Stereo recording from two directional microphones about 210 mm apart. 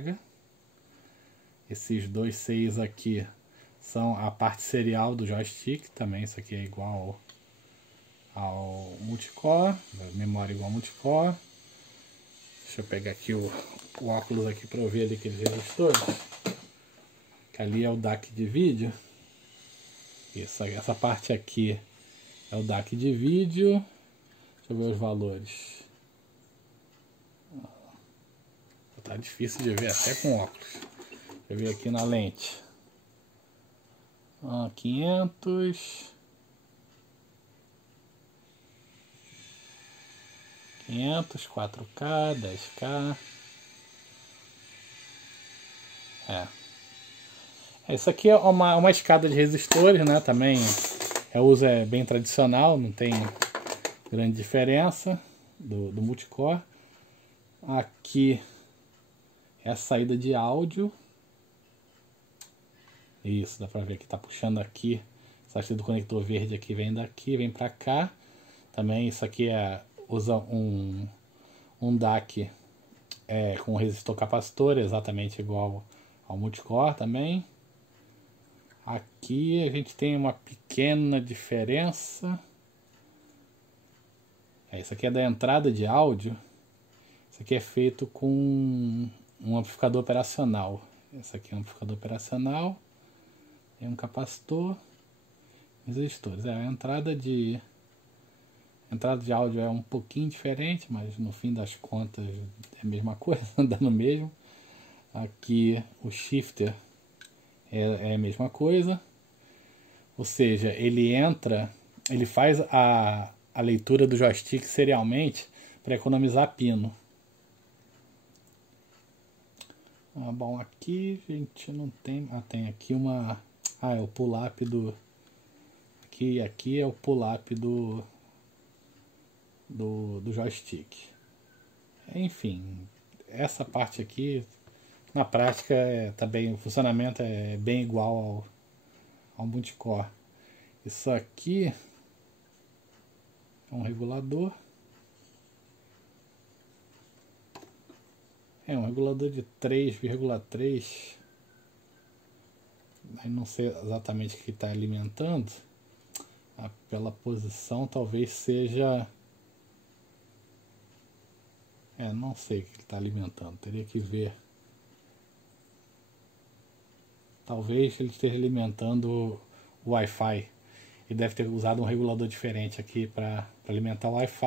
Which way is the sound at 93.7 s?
30° right (ahead or behind).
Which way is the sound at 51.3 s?
40° right (ahead or behind).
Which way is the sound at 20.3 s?
35° right (ahead or behind).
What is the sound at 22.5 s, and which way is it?
Speech, 35° right (ahead or behind).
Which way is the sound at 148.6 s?
35° right (ahead or behind).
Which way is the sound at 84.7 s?
30° right (ahead or behind).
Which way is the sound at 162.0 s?
30° right (ahead or behind).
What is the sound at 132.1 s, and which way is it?
Speech, 30° right (ahead or behind).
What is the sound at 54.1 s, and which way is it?
Speech, 40° right (ahead or behind).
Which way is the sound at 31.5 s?
35° right (ahead or behind).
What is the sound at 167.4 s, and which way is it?
Speech, 30° right (ahead or behind).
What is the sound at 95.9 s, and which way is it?
Speech, 30° right (ahead or behind).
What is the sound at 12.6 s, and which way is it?
Speech, 45° right (ahead or behind).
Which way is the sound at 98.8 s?
30° right (ahead or behind).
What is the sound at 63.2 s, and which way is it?
Speech, 30° right (ahead or behind).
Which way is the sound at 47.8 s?
25° right (ahead or behind).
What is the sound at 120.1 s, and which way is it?
Speech, 30° right (ahead or behind).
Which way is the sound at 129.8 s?
30° right (ahead or behind).